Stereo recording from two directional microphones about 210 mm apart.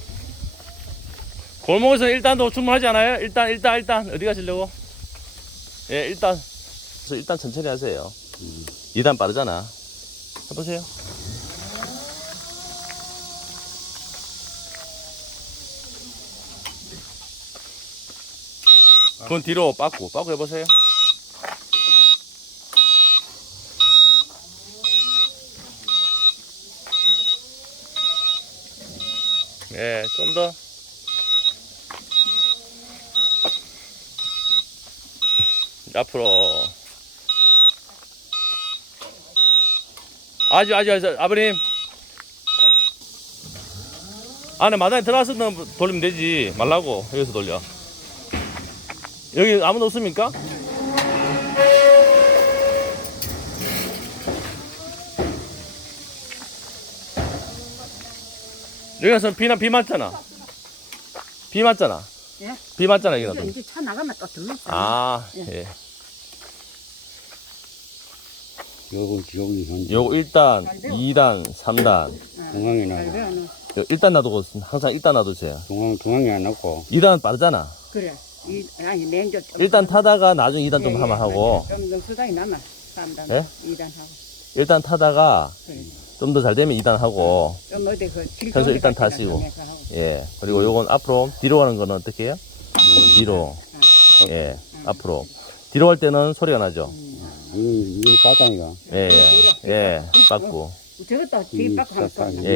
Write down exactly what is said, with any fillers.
골목에서 일단도 충분하지 않아요? 일단 일단 일단 어디 가시려고? 예, 일단 일단 천천히 하세요. 음. 이 단 빠르잖아. 해보세요. 그건 뒤로 빠꾸 빠꾸 해보세요. 예, 좀 더. 앞으로. 아주 아주 아주 아버님 안에 마당에 들어가서 돌리면 되지 말라고. 여기서 돌려. 여기 아무도 없습니까? 여기 가서 비, 비 맞잖아. 비 맞잖아. 예? 비 맞잖아. 여기 가서. 이제 차 나가면 또 들렀잖아. 아, 예. 예. 요거 지옥이 현재. 요거 일 단, 이 단, 삼 단. 중앙에 놔. 일 단 놔두고 항상 일 단 놔두세요. 중앙 중앙에 안 넣고. 이 단 빠르잖아. 그래. 이, 아니 맨저. 일 단 타다가 나중에 이 단 좀 예, 하면 예, 하고. 좀 수당이 남아. 삼 단. 예? 이 단 하고. 일 단 타다가 그래. 좀 더 잘 되면 이 단 하고. 좀 어디 그 현수 일 단 타시고. 예. 그리고 요건 앞으로 뒤로 가는 거는 어떻게 해요? 음. 뒤로. 아. 예. 아. 앞으로. 뒤로 갈 때는 소리가 나죠. 음. 이, 이 싸다니까. 예, 예, 예, 빠꾸. 저것도 뒤 빠꾸 하면 예.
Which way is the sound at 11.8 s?
20° left (ahead or behind).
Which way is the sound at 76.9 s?
20° left (ahead or behind).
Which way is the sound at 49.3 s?
10° left (ahead or behind).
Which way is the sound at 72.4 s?
40° left (ahead or behind).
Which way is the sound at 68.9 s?
40° left (ahead or behind).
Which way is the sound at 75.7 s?
40° left (ahead or behind).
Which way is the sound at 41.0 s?
Centre (ahead or behind).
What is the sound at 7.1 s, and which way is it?
Speech, 15° left (ahead or behind).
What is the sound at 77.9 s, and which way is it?
Speech, 55° left (ahead or behind).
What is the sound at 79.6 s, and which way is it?
Speech, 20° left (ahead or behind).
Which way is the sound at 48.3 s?
50° left (ahead or behind).